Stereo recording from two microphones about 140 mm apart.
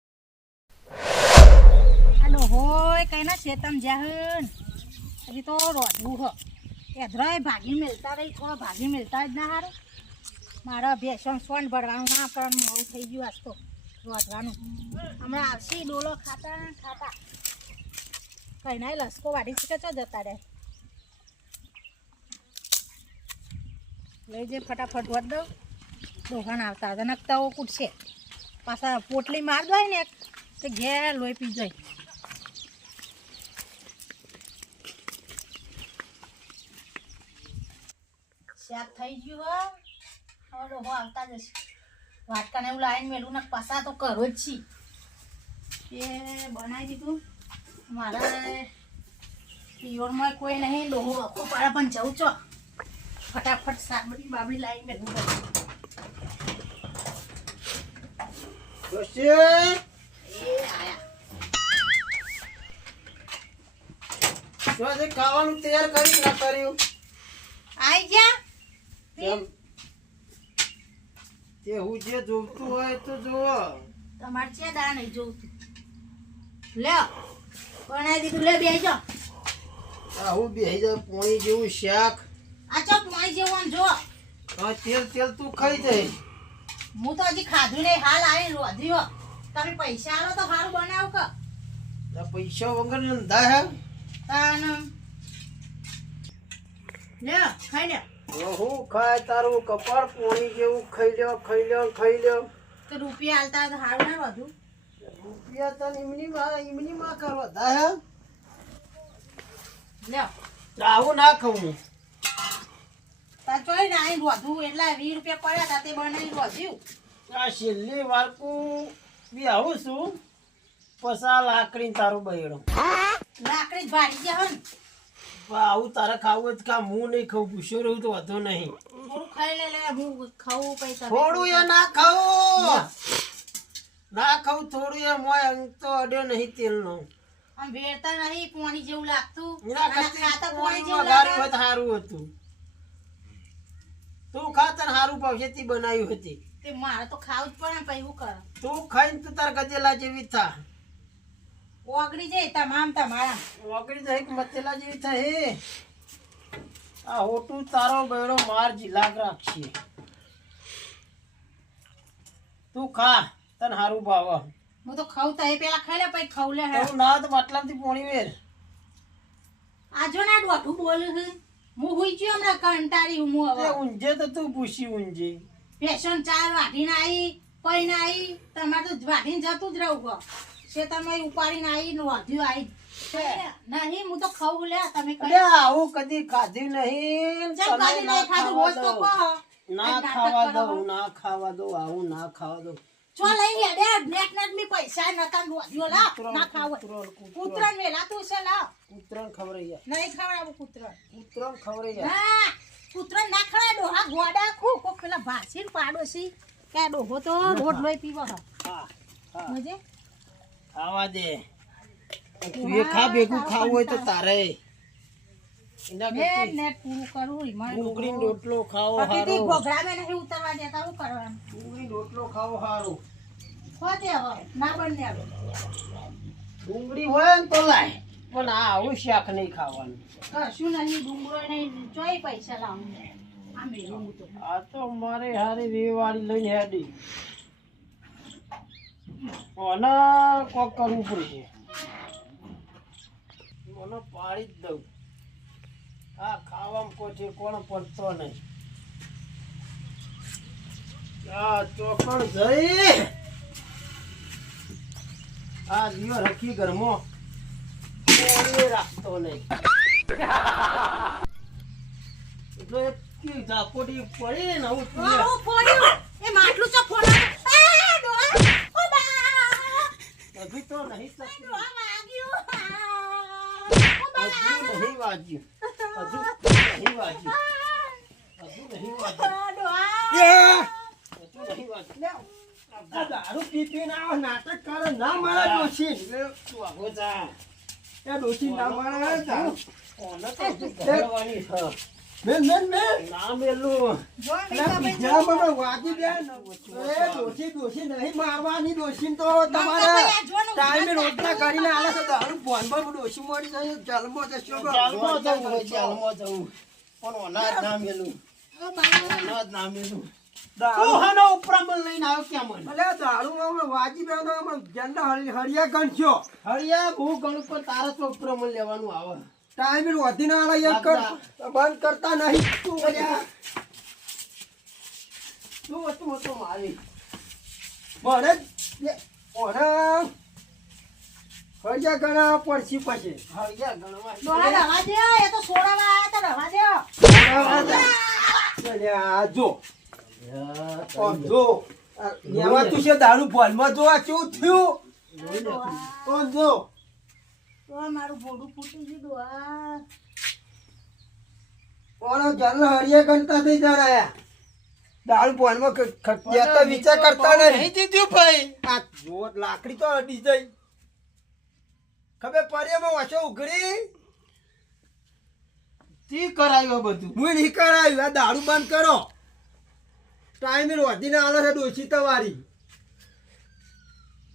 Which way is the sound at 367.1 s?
10° left (ahead or behind).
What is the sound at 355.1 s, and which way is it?
Speech, 15° left (ahead or behind).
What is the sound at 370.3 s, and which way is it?
Speech, 5° left (ahead or behind).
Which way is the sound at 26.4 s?
15° left (ahead or behind).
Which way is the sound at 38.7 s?
25° left (ahead or behind).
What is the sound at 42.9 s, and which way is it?
A woman's voice, 5° left (ahead or behind).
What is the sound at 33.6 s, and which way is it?
Horse, 10° right (ahead or behind).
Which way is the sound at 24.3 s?
10° left (ahead or behind).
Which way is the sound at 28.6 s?
15° left (ahead or behind).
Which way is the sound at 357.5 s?
90° left.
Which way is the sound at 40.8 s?
10° left (ahead or behind).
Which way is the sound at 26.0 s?
5° left (ahead or behind).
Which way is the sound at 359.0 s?
15° left (ahead or behind).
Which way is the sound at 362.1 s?
5° right (ahead or behind).